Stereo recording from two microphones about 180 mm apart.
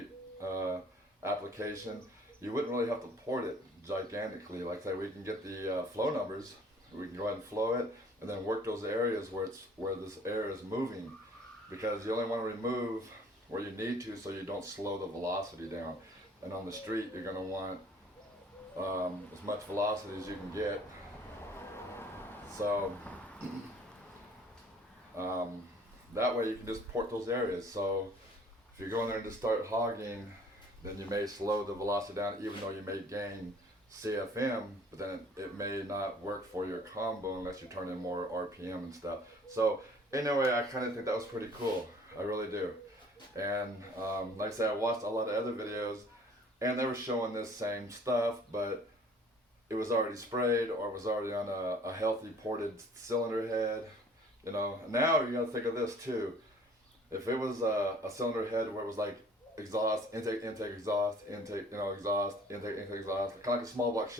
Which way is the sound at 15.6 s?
15° right (ahead or behind).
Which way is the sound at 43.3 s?
15° right (ahead or behind).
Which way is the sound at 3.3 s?
15° right (ahead or behind).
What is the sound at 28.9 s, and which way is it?
Speech, 15° right (ahead or behind).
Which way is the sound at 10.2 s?
15° right (ahead or behind).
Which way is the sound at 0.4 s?
15° right (ahead or behind).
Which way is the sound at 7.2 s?
15° right (ahead or behind).